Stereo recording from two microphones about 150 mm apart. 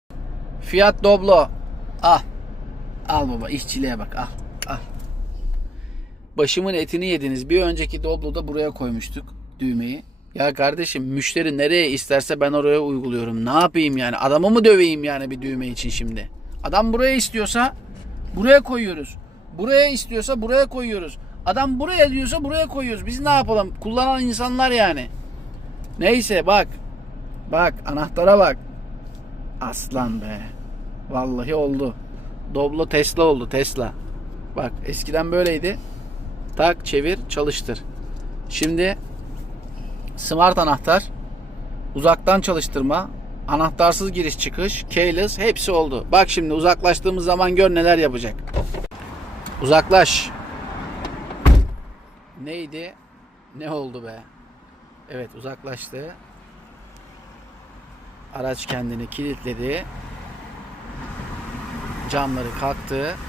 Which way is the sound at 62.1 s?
5° right (ahead or behind).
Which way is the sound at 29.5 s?
15° right (ahead or behind).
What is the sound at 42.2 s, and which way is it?
Speech, 10° right (ahead or behind).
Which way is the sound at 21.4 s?
10° right (ahead or behind).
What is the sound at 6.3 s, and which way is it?
Speech, 5° left (ahead or behind).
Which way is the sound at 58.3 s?
10° right (ahead or behind).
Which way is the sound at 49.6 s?
5° right (ahead or behind).